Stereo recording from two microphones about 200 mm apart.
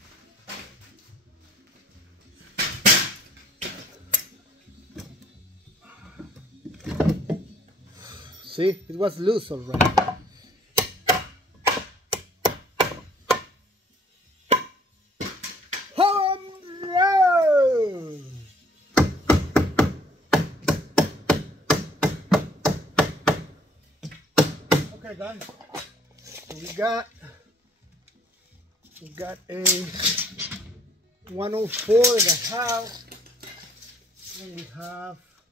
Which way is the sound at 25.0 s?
5° right (ahead or behind).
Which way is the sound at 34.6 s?
10° right (ahead or behind).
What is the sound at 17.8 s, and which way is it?
Music, 20° right (ahead or behind).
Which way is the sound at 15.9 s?
30° right (ahead or behind).